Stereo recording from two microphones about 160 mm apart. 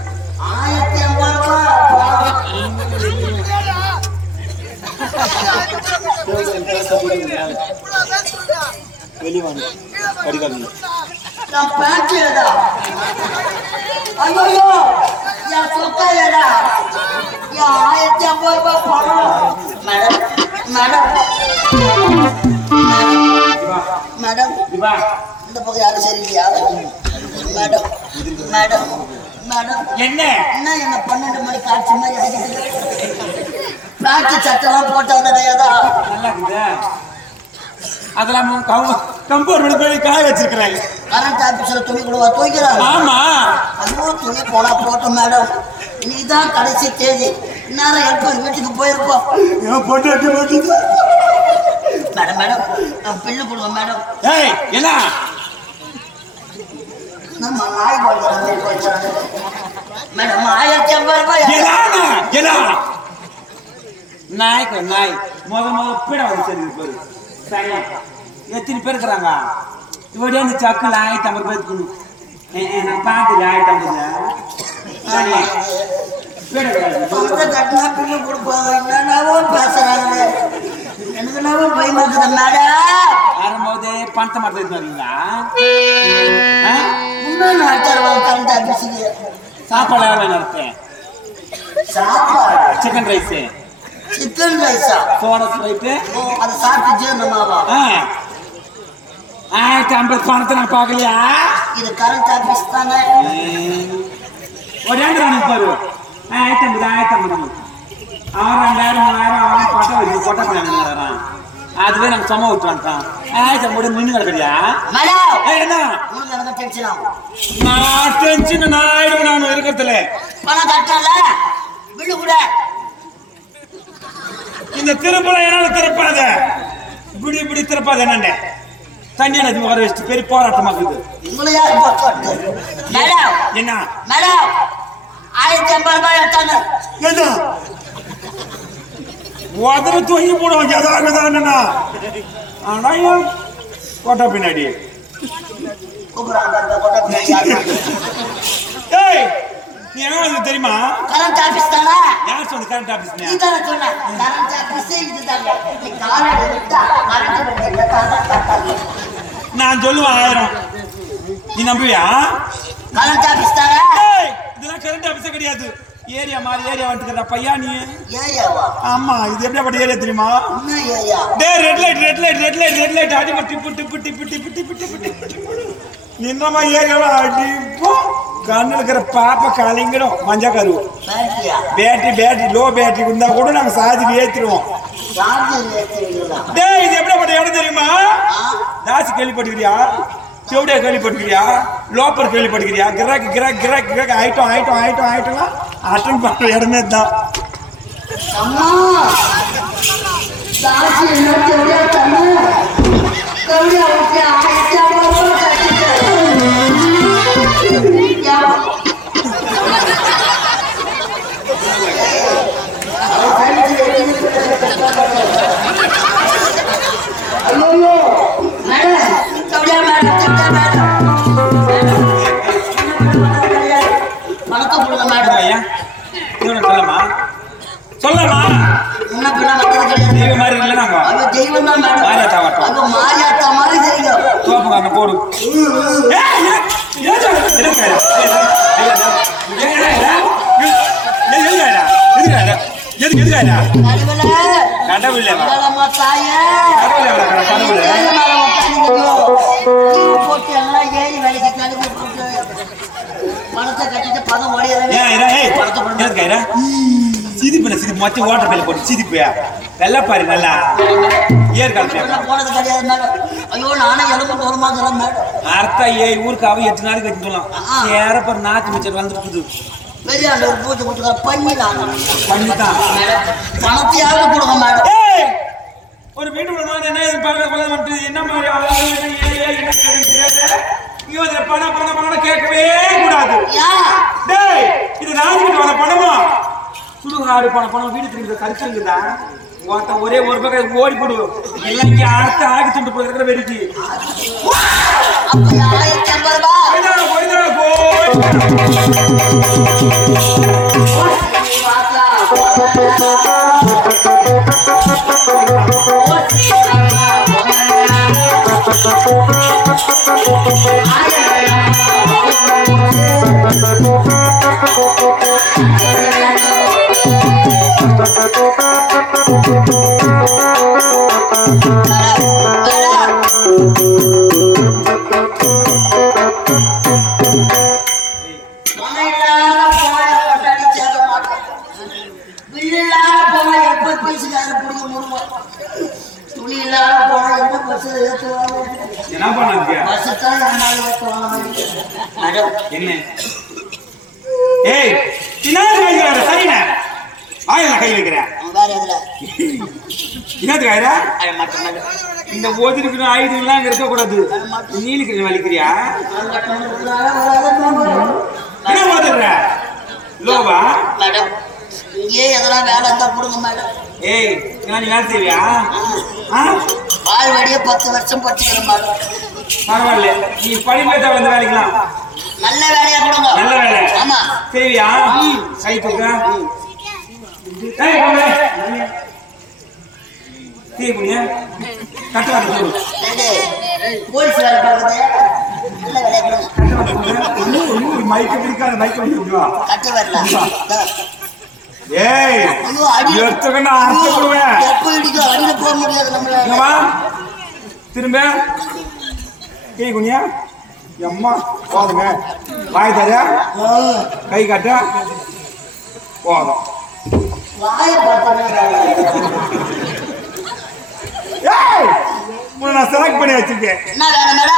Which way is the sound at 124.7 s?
5° left (ahead or behind).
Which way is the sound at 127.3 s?
Centre (ahead or behind).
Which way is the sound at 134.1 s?
10° right (ahead or behind).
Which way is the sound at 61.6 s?
10° left (ahead or behind).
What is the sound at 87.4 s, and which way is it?
A man's voice, 10° right (ahead or behind).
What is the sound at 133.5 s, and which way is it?
A man's voice, 10° left (ahead or behind).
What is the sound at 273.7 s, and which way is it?
Speech, 5° right (ahead or behind).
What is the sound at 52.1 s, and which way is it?
A man's voice, 10° right (ahead or behind).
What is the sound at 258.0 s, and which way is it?
A man's voice, centre (ahead or behind).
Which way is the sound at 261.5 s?
10° left (ahead or behind).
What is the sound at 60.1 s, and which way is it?
A man's voice, 10° right (ahead or behind).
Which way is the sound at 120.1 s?
10° right (ahead or behind).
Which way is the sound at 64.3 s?
10° left (ahead or behind).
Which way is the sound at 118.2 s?
10° left (ahead or behind).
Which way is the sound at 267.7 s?
5° left (ahead or behind).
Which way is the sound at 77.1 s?
10° right (ahead or behind).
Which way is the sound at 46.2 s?
10° right (ahead or behind).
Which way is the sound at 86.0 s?
20° left (ahead or behind).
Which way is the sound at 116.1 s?
5° right (ahead or behind).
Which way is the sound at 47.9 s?
5° right (ahead or behind).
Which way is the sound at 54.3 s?
10° left (ahead or behind).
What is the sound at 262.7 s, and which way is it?
Speech, centre (ahead or behind).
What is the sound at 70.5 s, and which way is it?
Speech, 10° left (ahead or behind).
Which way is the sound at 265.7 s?
10° left (ahead or behind).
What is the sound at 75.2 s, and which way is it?
A man's voice, 10° right (ahead or behind).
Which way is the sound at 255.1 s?
Centre (ahead or behind).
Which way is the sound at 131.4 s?
10° right (ahead or behind).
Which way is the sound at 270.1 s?
10° right (ahead or behind).